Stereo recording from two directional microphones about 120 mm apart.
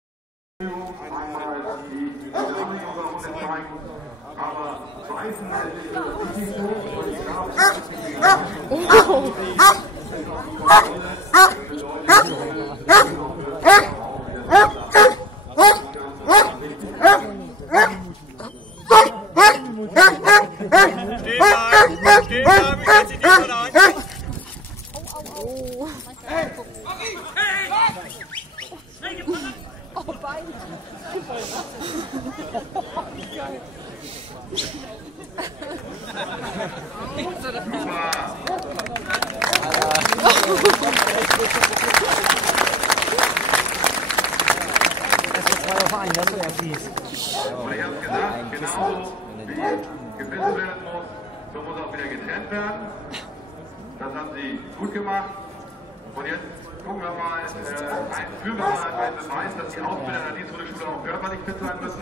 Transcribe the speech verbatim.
Oh, Bein! Geil! Das war auf einen, das war ja fies. Und ich hab's gesagt, genau wie gebissen werden muss, so muss auch wieder getrennt werden. Das haben sie gut gemacht. Und jetzt gucken wir mal, äh, führen wir mal einen Beweis, dass die Ausbilder in der Dienstschule auch körperlich fit sein müssen.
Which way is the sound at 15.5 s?
40° left (ahead or behind).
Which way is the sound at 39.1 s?
10° right (ahead or behind).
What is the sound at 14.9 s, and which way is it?
Vehicle, 25° left (ahead or behind).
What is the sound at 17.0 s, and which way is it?
Dog, 15° left (ahead or behind).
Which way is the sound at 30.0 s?
Centre (ahead or behind).